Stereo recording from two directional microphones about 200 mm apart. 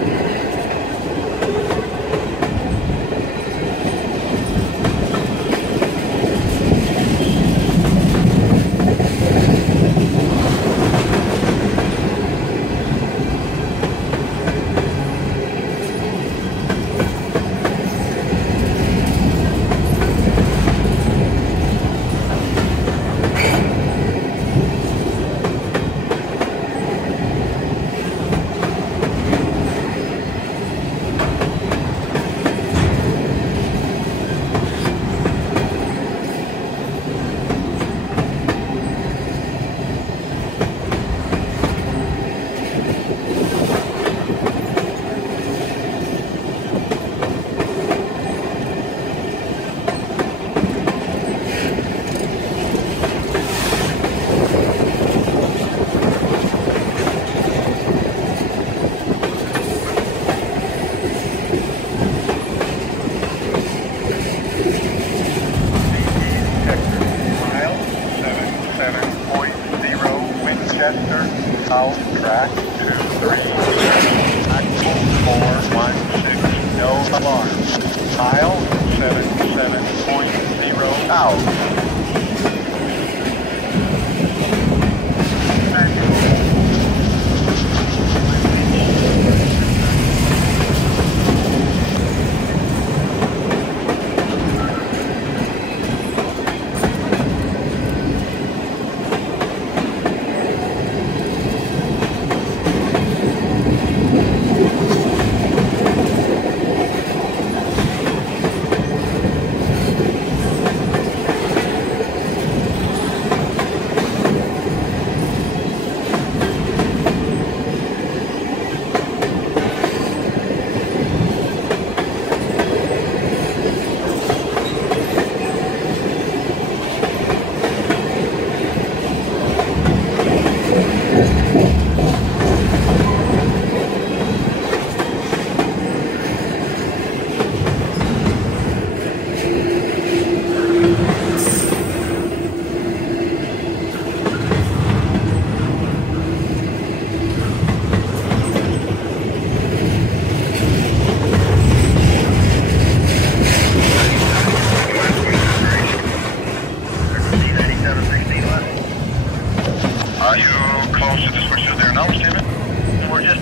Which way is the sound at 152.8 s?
50° right (ahead or behind).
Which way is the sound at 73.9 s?
45° right (ahead or behind).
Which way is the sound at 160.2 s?
25° left (ahead or behind).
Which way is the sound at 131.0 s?
45° right (ahead or behind).